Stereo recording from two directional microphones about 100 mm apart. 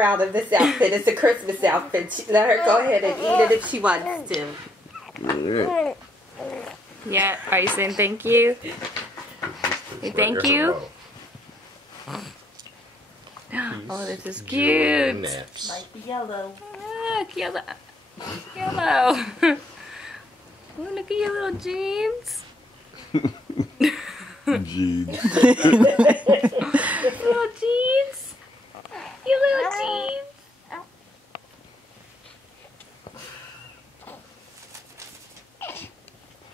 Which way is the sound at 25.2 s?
10° right (ahead or behind).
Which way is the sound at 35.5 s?
20° left (ahead or behind).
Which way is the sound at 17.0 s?
5° right (ahead or behind).